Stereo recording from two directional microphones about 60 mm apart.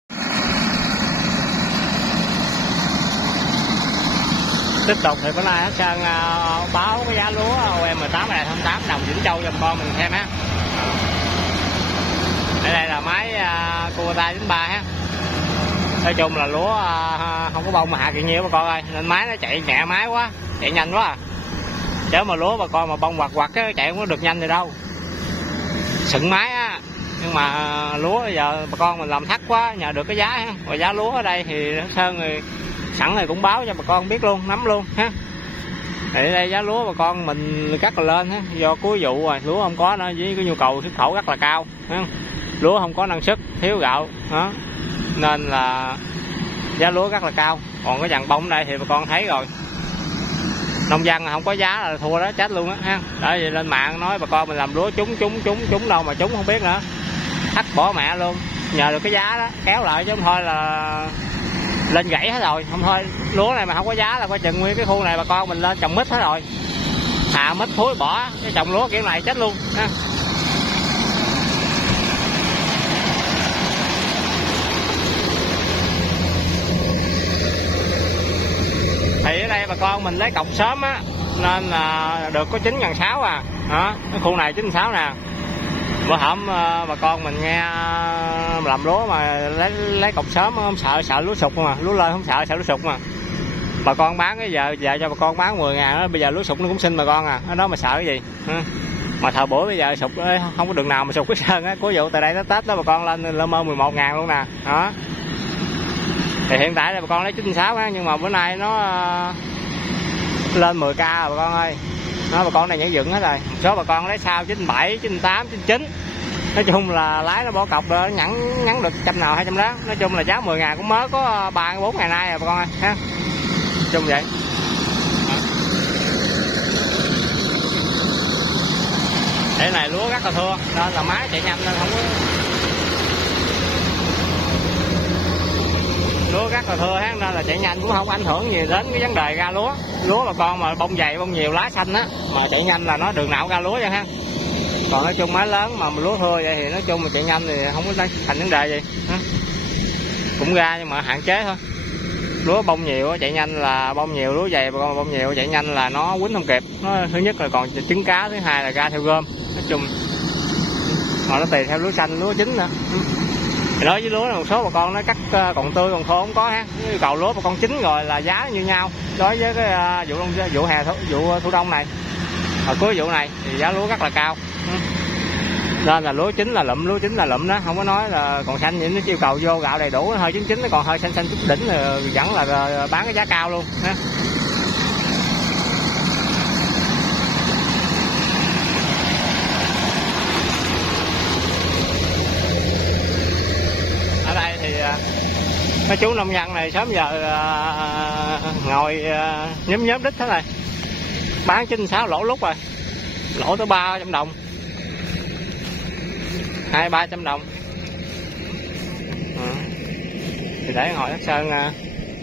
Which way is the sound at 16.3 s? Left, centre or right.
Centre.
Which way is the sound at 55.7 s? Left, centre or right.
Left.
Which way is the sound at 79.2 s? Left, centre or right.
Centre.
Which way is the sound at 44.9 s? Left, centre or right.
Left.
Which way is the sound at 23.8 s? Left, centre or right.
Centre.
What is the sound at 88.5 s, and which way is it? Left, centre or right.
Speech, left.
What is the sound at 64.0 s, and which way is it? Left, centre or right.
Speech, left.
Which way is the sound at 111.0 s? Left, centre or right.
Left.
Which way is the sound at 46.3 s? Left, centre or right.
Left.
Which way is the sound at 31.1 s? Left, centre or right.
Centre.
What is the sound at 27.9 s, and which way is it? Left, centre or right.
Speech, left.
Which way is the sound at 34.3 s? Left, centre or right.
Left.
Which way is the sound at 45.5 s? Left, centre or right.
Centre.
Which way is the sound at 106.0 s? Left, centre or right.
Left.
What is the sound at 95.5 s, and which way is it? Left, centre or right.
Speech, left.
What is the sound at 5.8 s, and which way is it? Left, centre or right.
Speech, left.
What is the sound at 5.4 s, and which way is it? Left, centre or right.
Speech, left.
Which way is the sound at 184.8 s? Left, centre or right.
Right.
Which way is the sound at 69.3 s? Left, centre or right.
Centre.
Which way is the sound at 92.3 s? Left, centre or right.
Left.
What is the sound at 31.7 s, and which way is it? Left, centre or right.
Speech, left.